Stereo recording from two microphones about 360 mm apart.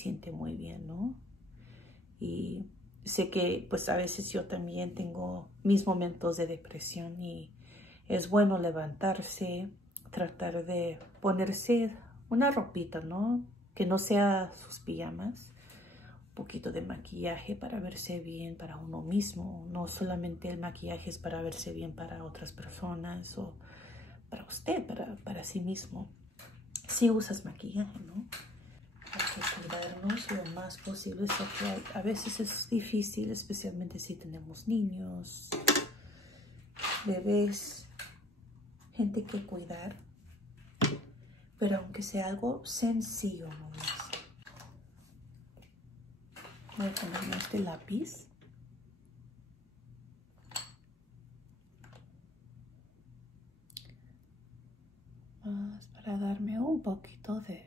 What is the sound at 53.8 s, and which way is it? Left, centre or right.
Squish, centre.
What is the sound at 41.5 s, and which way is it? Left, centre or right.
A woman's voice, centre.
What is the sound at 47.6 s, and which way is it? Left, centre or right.
A woman's voice, centre.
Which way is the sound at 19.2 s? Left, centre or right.
Centre.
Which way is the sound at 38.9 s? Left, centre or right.
Centre.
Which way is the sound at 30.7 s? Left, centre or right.
Centre.